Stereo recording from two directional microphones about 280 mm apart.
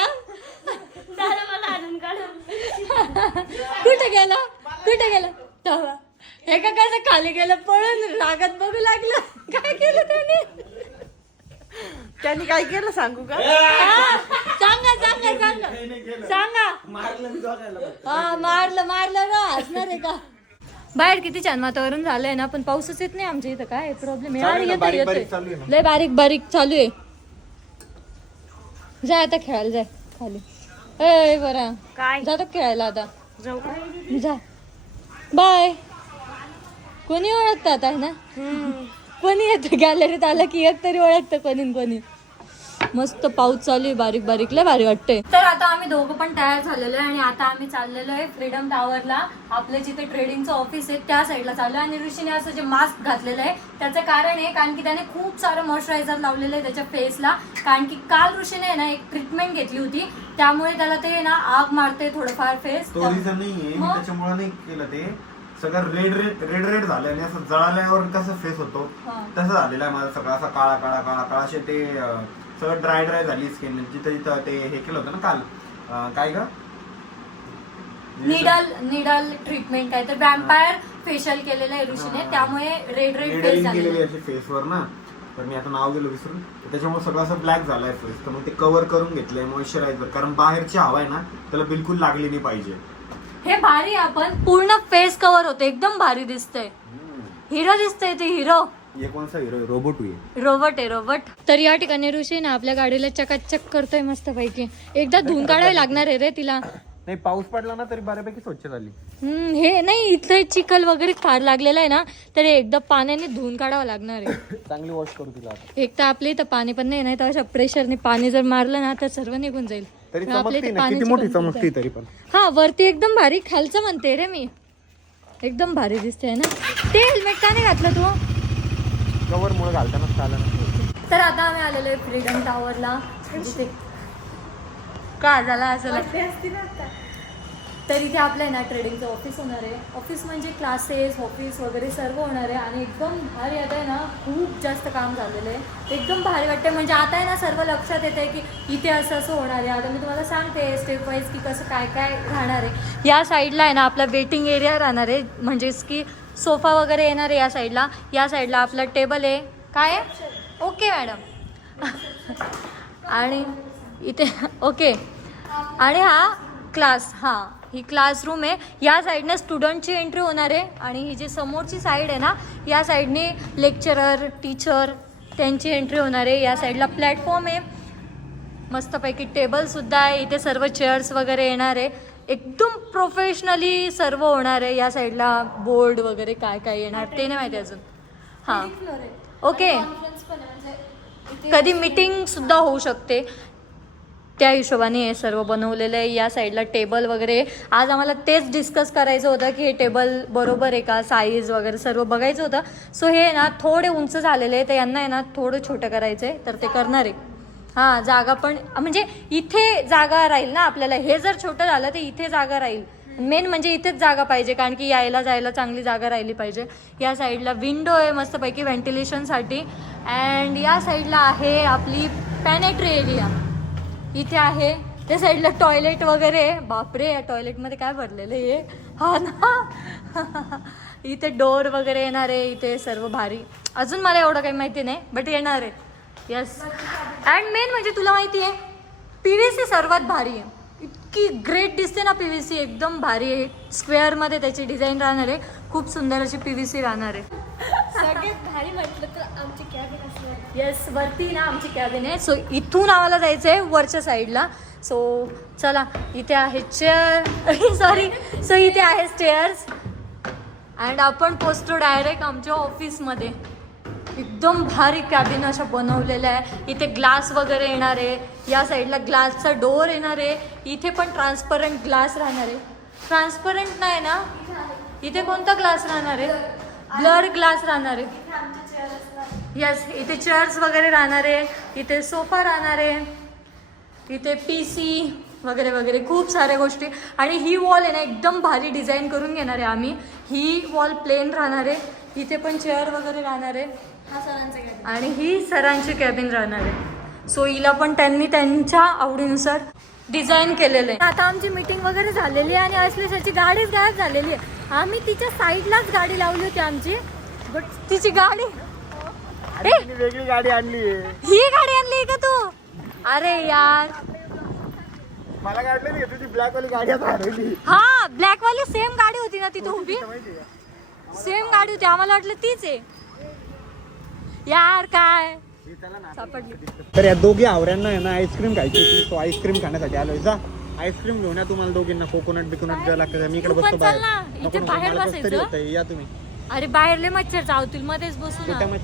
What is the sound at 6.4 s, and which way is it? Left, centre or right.
A woman's voice, centre.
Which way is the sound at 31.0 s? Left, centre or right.
Centre.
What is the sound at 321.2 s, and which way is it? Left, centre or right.
Speech, centre.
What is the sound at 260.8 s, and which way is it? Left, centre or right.
A woman's voice, centre.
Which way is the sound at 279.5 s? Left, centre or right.
Centre.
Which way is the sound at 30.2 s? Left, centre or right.
Centre.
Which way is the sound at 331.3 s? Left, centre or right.
Right.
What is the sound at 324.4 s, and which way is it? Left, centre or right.
Speech, centre.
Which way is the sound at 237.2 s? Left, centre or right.
Centre.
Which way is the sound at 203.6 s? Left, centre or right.
Centre.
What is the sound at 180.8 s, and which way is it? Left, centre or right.
A woman's voice, centre.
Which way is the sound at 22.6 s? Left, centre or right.
Centre.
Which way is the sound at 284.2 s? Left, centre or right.
Centre.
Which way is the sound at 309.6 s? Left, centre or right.
Centre.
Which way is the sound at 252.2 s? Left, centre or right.
Centre.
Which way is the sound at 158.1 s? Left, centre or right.
Centre.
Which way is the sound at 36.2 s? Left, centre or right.
Centre.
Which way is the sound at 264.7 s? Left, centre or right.
Centre.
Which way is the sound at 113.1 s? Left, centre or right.
Centre.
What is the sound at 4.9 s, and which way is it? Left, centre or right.
A woman's voice, centre.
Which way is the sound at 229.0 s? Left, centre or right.
Centre.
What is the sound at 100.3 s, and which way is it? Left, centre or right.
A woman's voice, centre.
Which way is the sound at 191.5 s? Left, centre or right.
Centre.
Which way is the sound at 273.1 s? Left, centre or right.
Centre.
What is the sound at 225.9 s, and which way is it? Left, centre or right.
A woman's voice, centre.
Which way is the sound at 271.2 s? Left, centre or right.
Centre.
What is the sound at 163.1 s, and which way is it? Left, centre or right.
A woman's voice, centre.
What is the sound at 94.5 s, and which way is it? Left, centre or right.
A woman's voice, centre.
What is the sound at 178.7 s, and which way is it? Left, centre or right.
A woman's voice, centre.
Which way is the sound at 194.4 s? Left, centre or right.
Centre.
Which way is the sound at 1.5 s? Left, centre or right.
Centre.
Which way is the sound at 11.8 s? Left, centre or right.
Centre.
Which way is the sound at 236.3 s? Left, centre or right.
Centre.